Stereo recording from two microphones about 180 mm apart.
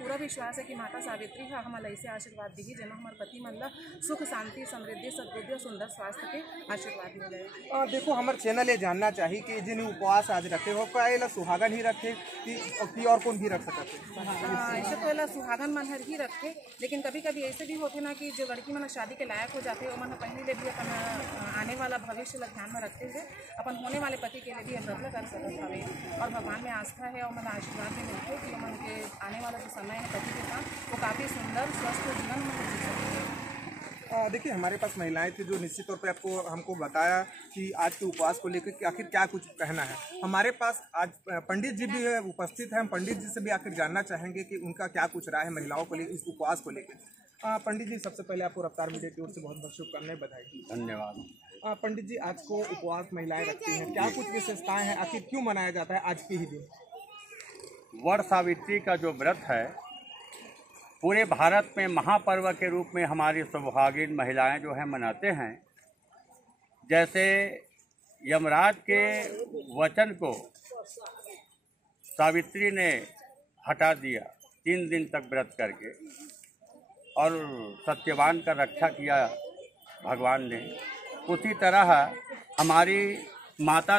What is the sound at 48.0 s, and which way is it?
Speech, 35° right (ahead or behind).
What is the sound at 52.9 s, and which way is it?
Speech, 40° right (ahead or behind).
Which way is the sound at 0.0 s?
Centre (ahead or behind).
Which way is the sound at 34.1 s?
35° right (ahead or behind).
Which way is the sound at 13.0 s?
10° left (ahead or behind).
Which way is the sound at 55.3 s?
40° right (ahead or behind).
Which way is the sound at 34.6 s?
15° right (ahead or behind).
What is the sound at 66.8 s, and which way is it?
A man's voice, centre (ahead or behind).